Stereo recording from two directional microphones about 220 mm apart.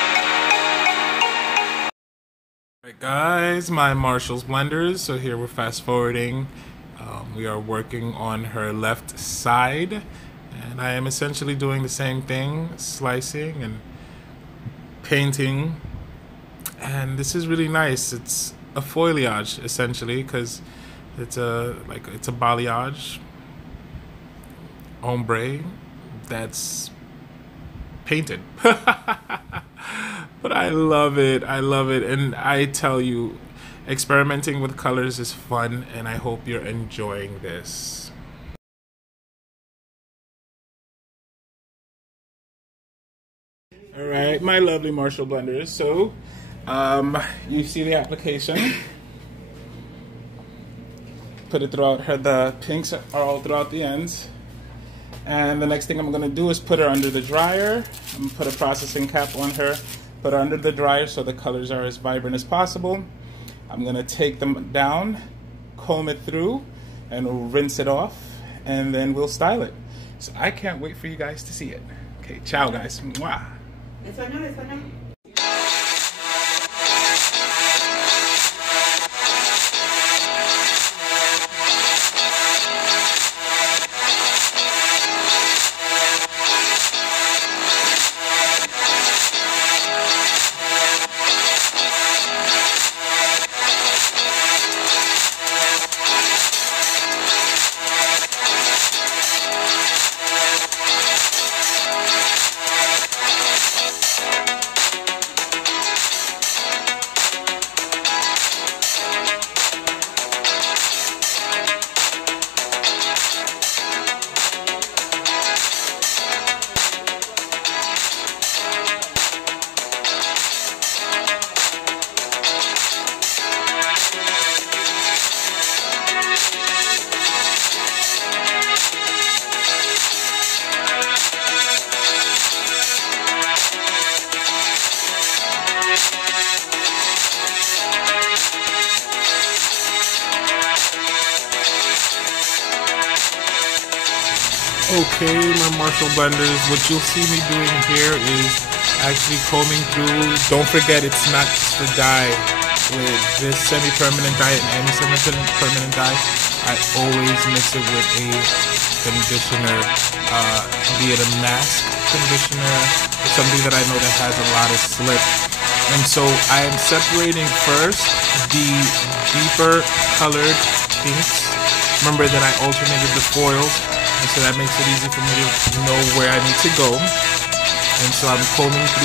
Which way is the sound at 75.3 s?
45° left (ahead or behind).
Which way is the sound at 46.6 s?
Centre (ahead or behind).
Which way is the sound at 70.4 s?
5° right (ahead or behind).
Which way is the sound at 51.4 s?
20° right (ahead or behind).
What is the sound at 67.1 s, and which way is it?
Speech, 15° right (ahead or behind).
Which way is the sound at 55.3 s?
20° right (ahead or behind).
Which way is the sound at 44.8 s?
35° right (ahead or behind).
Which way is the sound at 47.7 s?
40° right (ahead or behind).